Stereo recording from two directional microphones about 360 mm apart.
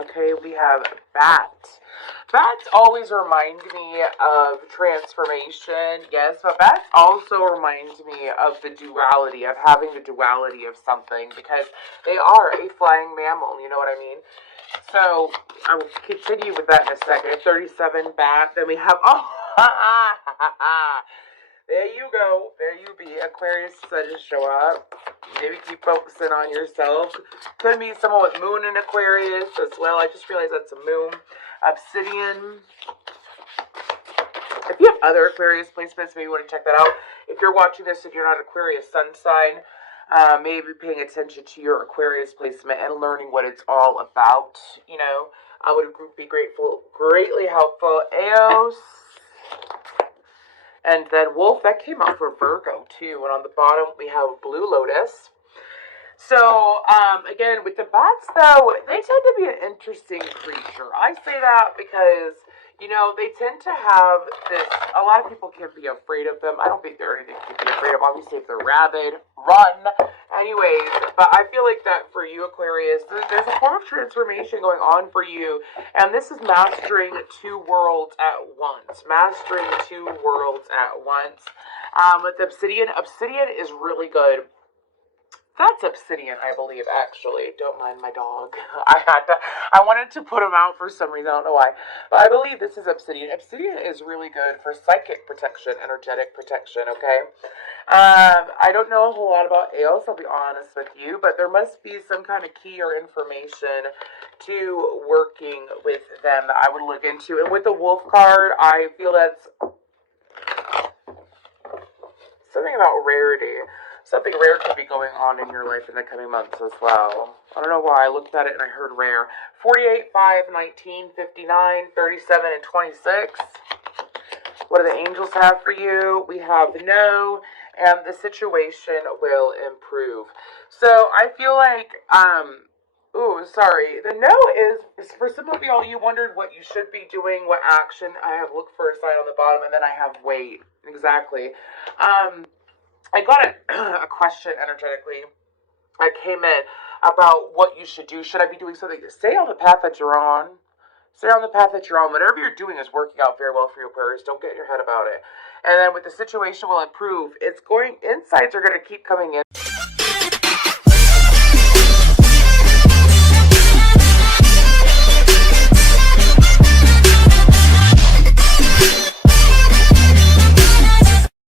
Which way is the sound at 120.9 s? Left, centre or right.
Centre.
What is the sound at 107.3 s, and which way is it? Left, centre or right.
Speech, centre.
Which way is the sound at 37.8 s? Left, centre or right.
Centre.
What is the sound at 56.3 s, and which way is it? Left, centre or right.
Speech, centre.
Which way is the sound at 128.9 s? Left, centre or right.
Centre.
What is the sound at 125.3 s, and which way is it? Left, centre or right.
Speech, centre.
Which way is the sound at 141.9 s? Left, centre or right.
Centre.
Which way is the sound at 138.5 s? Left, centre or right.
Centre.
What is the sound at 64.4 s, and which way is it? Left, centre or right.
Speech, centre.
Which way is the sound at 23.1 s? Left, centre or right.
Centre.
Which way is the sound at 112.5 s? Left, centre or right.
Centre.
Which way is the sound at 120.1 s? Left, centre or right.
Left.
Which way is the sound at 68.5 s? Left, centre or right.
Centre.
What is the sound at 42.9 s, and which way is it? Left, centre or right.
Speech, centre.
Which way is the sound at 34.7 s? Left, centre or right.
Centre.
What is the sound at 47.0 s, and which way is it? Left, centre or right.
Speech, centre.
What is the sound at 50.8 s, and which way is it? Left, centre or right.
Speech, centre.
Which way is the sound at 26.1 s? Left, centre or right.
Centre.